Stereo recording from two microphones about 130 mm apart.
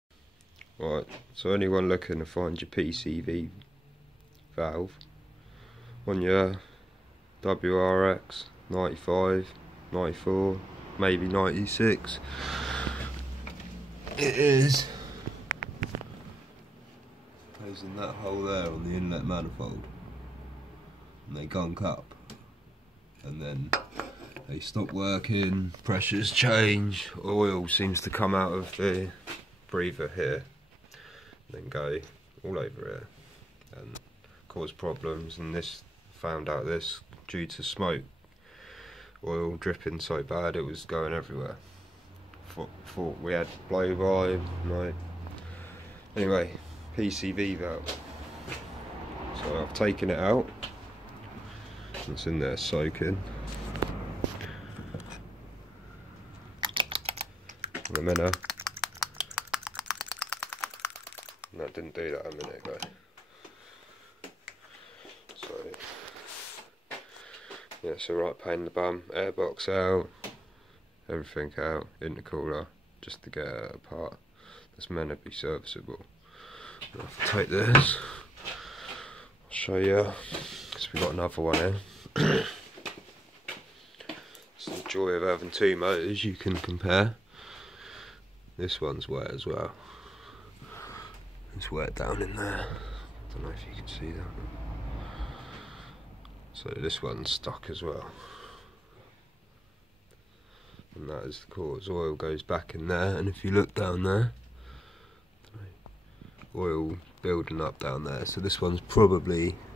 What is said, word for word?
Right, so anyone looking to find your P C V valve on your W R X ninety-five, ninety-four, maybe ninety-six, it is goes in that hole there on the inlet manifold, and they gunk up, and then they stop working, pressures change, oil seems to come out of the breather here, then go all over here and cause problems. And this, found out this due to smoke, oil dripping so bad it was going everywhere. Thought, thought we had blow by, no. Anyway, P C V valve. So I've taken it out. It's in there soaking. A minute. No, I didn't do that a minute ago. So yeah, it's alright, pain in the bum. Airbox out, everything out, intercooler, just to get it apart. That's meant to be serviceable. I'll have to take this, I'll show you, because we've got another one here. It's the joy of having two motors you can compare. This one's wet as well. It's wet down in there. Don't know if you can see that. So this one's stuck as well. And that is the cause. Oil goes back in there, and if you look down there, oil building up down there. So this one's probably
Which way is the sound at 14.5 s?
30° right (ahead or behind).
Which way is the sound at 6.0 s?
5° left (ahead or behind).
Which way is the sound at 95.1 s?
Centre (ahead or behind).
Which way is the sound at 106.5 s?
10° left (ahead or behind).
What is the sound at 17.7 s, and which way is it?
Speech, 35° right (ahead or behind).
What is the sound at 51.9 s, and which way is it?
Speech, centre (ahead or behind).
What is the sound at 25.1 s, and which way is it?
Speech, 35° right (ahead or behind).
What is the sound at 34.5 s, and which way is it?
Speech, 5° left (ahead or behind).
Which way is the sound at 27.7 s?
20° left (ahead or behind).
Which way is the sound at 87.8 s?
Centre (ahead or behind).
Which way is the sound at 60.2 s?
10° left (ahead or behind).